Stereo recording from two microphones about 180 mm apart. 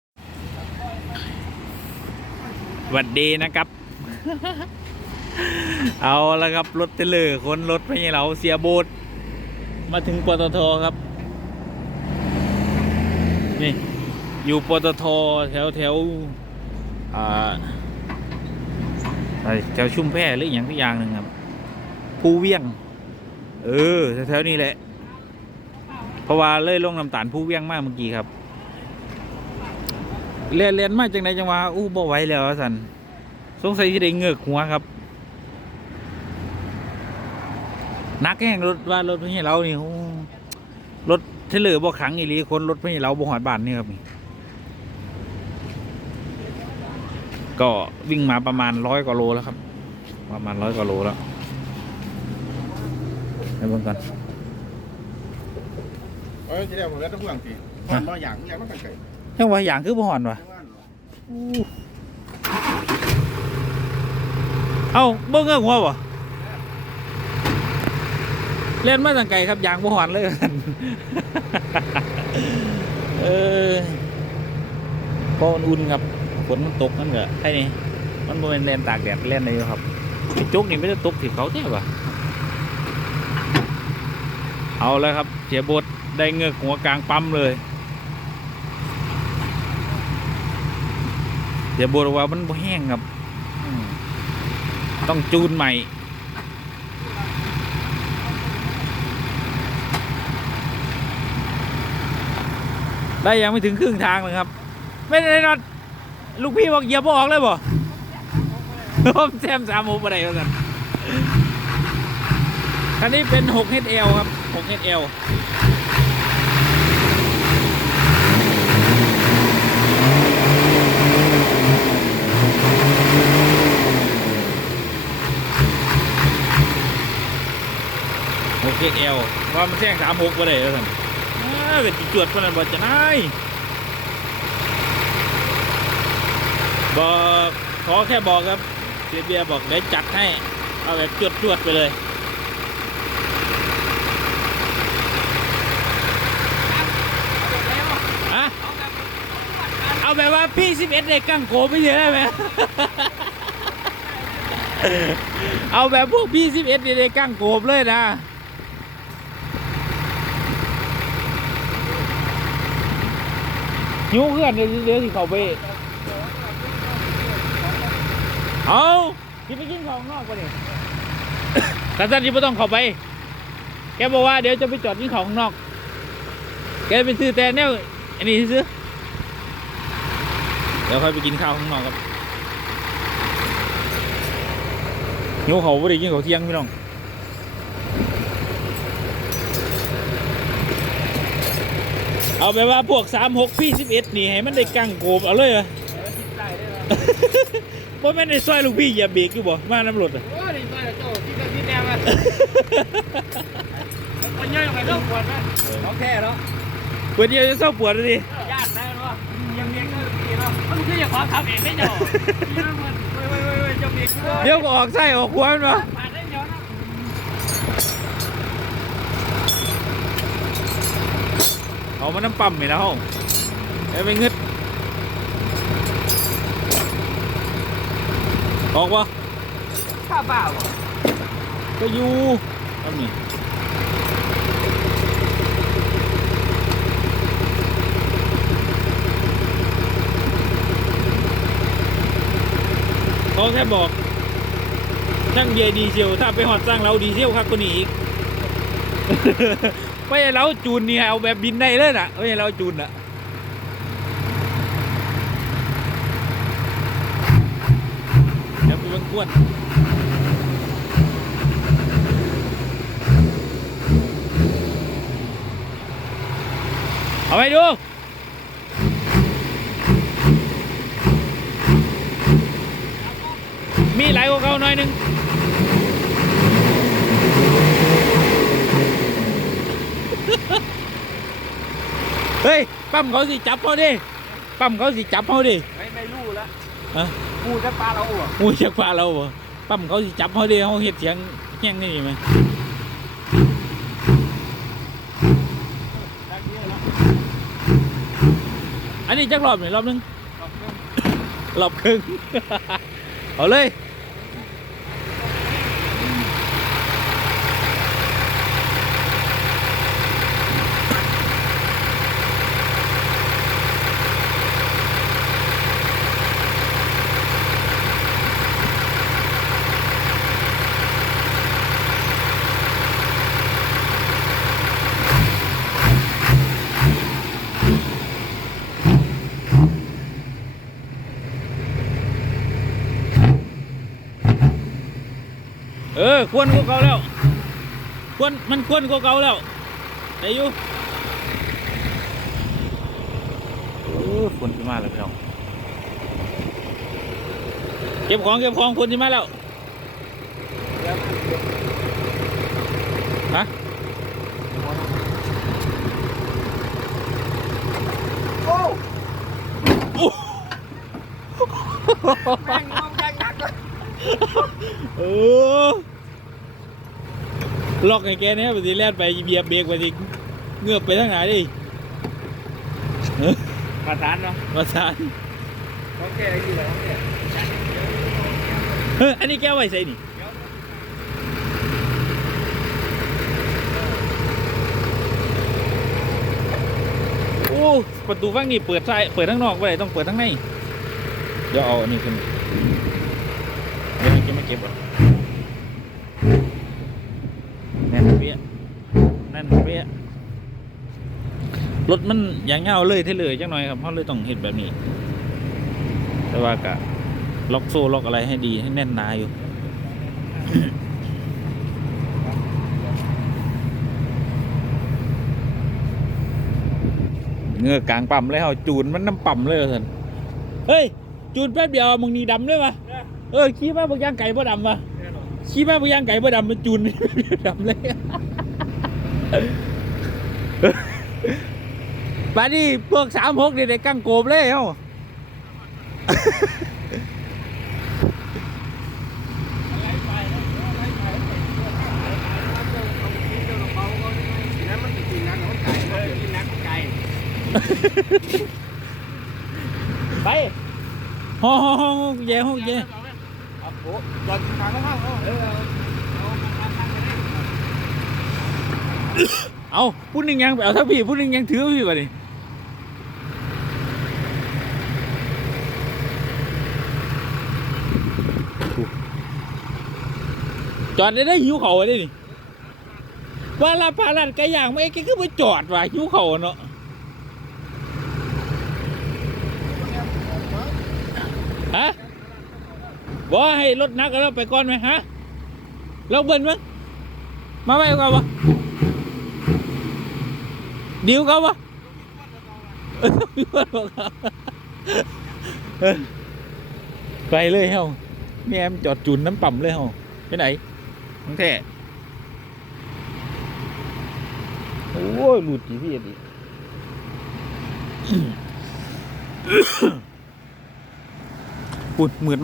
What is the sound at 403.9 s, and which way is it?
Speech, 30° right (ahead or behind).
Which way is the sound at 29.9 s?
25° right (ahead or behind).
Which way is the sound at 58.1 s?
45° left (ahead or behind).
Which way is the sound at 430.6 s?
10° right (ahead or behind).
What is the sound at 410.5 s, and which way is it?
Speech, 50° right (ahead or behind).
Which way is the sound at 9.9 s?
35° right (ahead or behind).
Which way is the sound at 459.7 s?
25° right (ahead or behind).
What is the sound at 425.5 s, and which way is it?
Speech, 30° right (ahead or behind).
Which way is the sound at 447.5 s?
25° right (ahead or behind).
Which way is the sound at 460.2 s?
15° right (ahead or behind).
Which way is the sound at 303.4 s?
15° right (ahead or behind).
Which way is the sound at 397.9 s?
20° right (ahead or behind).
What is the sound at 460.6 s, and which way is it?
Speech, 30° right (ahead or behind).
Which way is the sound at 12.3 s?
30° left (ahead or behind).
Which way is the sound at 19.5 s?
15° right (ahead or behind).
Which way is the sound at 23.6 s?
15° right (ahead or behind).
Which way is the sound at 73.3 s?
35° right (ahead or behind).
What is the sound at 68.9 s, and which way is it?
Speech, 30° right (ahead or behind).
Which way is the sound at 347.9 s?
30° right (ahead or behind).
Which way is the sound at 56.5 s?
55° left (ahead or behind).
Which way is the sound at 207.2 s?
20° right (ahead or behind).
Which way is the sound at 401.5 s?
30° right (ahead or behind).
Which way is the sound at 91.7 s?
10° right (ahead or behind).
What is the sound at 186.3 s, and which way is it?
Speech, 15° right (ahead or behind).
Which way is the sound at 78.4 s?
20° right (ahead or behind).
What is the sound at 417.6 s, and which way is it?
Speech, 15° right (ahead or behind).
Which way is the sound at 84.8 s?
10° right (ahead or behind).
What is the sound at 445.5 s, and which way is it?
Vehicle, 60° right (ahead or behind).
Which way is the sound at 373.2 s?
35° right (ahead or behind).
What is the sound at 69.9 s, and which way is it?
Speech, 20° right (ahead or behind).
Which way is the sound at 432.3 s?
20° right (ahead or behind).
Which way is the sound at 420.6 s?
40° right (ahead or behind).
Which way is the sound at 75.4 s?
25° right (ahead or behind).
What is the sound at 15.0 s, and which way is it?
Speech, 30° right (ahead or behind).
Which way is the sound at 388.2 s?
Centre (ahead or behind).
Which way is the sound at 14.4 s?
5° right (ahead or behind).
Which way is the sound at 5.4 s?
10° right (ahead or behind).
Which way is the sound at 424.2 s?
45° right (ahead or behind).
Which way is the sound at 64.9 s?
Centre (ahead or behind).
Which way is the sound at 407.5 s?
35° right (ahead or behind).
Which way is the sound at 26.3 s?
15° right (ahead or behind).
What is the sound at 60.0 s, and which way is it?
Speech, 10° left (ahead or behind).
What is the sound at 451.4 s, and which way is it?
Speech, 30° right (ahead or behind).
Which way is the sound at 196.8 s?
40° right (ahead or behind).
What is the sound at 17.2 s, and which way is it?
Speech, 25° right (ahead or behind).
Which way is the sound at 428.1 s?
10° left (ahead or behind).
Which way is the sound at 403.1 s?
5° right (ahead or behind).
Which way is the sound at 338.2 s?
35° right (ahead or behind).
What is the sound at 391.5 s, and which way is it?
Speech, 25° right (ahead or behind).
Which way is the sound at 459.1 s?
50° right (ahead or behind).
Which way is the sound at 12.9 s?
50° left (ahead or behind).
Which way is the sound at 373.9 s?
50° right (ahead or behind).